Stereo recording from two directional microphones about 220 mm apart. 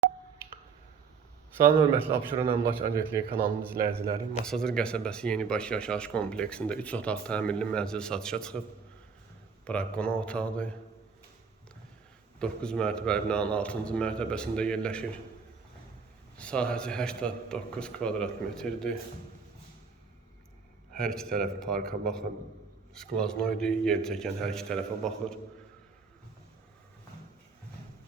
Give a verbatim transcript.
Salam hörmətli Abşeron Əmlak Agentliyi kanalının izləyiciləri. Masazır qəsəbəsi Yenibaş yaşayış kompleksində üç otaq təmirli mənzil satışa çıxıb. Bura qonaq otaqdır. doqquz mərtəbəli binanın altıncı mərtəbəsində yerləşir. Sahəsi səksən doqquz kvadrat metrdir. Hər iki tərəf parka baxır. Skvaznoydur, yer çəkən hər iki tərəfə baxır.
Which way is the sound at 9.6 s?
5° left (ahead or behind).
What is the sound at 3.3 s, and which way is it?
Speech, 40° right (ahead or behind).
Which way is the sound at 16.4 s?
5° left (ahead or behind).